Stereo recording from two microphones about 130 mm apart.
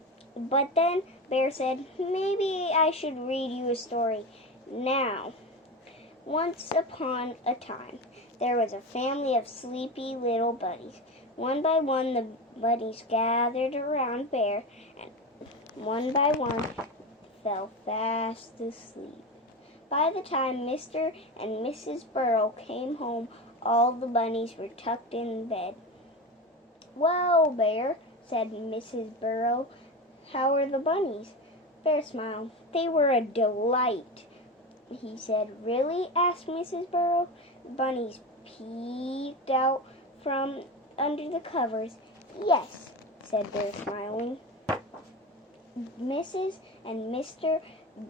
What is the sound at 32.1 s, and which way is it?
A woman's voice, 45° left (ahead or behind).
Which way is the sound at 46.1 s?
40° left (ahead or behind).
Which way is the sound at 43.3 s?
40° left (ahead or behind).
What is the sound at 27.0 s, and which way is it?
A woman's voice, 50° left (ahead or behind).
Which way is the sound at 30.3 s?
45° left (ahead or behind).